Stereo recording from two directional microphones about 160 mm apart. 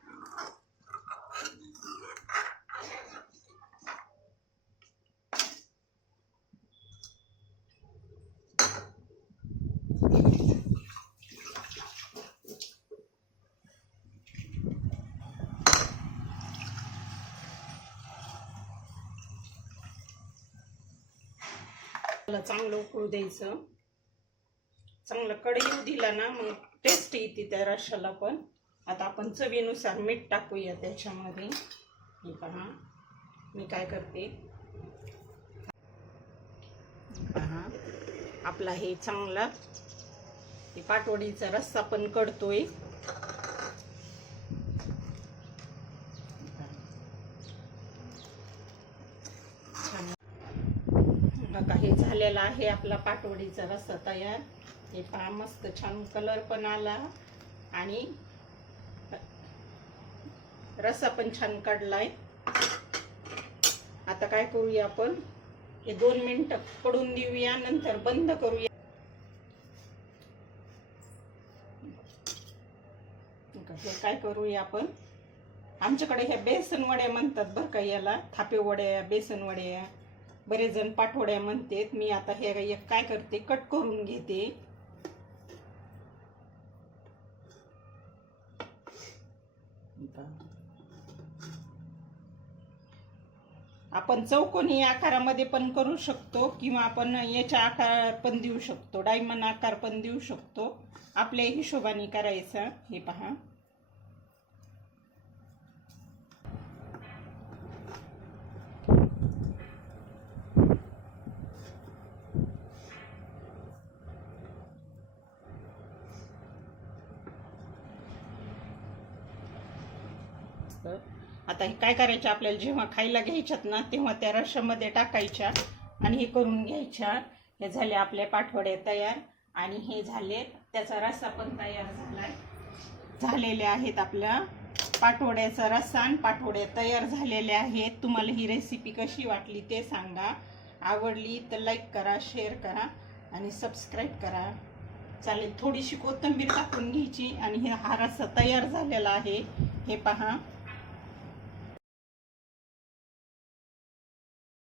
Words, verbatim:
चांगलं उकळू द्यायचं. चांगलं कढई दिला ना मग टेस्ट येते त्या रश्श्याला पण. आता आपण चवीनुसार मीठ टाकूया त्याच्यामध्ये. हे पहा मी काय करते. पहा आपला हे चांगला हे पाटवडीचा रस्सा पण कडतोय. काही झालेला आहे आपला पाटवडीचा रस्सा तयार. हे पहा मस्त छान कलर पण आला आणि रस्सा पण छान काढलाय. आता काय करूया आपण हे दोन मिनिटं कडून देऊया नंतर बंद करूया. काय करूया आपण आमच्याकडे हे बेसन वड्या म्हणतात बरं का याला. थापे वड्या बेसन वड्या बरेच जण पाटवड्या म्हणतात. मी आता हे एक काय करते कट करून घेते. आपण चौकोनी आकारामध्ये पण करू शकतो किंवा आपण याच्या आकार पण देऊ शकतो. डायमंड आकार पण देऊ शकतो. आपल्या हिशोबाने करायचा. हे पहा आता हे काय करायचं आपल्याला जेव्हा खायला घ्यायच्यात ना तेव्हा त्या रश्श्यामध्ये टाकायच्या आणि हे करून घ्यायच्या. हे झाले आपले पाटवडे तयार आणि हे झाले त्याचा रस्सा पण तयार झालाय. झालेले आहेत आपल्या पाटवड्याचा रस्सा आणि पाटवडे तयार झालेले आहेत. तुम्हाला ही रेसिपी कशी वाटली ते सांगा. आवडली तर लाईक करा, शेअर करा आणि सबस्क्राईब करा. चालेल थोडीशी कोथिंबीर टाकून घ्यायची आणि हे हा रस्सा तयार झालेला आहे. हे पहा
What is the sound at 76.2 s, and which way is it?
A woman's voice, 50° right (ahead or behind).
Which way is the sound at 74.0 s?
50° right (ahead or behind).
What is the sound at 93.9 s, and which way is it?
Speech, 55° right (ahead or behind).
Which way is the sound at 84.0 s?
55° right (ahead or behind).